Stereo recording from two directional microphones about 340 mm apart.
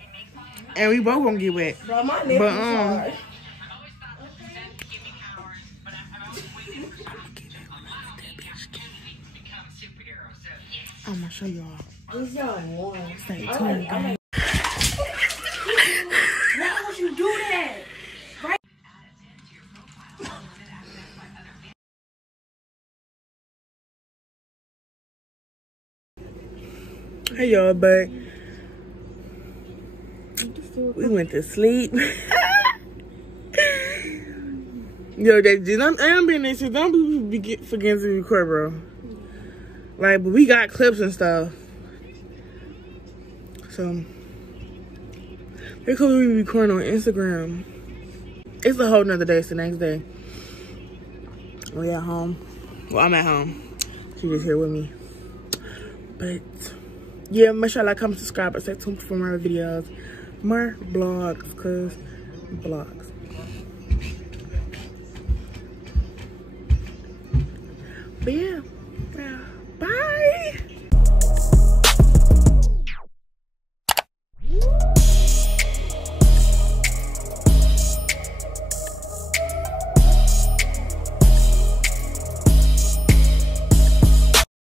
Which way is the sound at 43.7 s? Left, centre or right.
Centre.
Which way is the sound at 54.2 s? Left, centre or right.
Centre.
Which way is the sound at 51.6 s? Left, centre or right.
Centre.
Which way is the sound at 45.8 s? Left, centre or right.
Centre.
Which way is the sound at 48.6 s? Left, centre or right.
Centre.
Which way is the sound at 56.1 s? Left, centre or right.
Centre.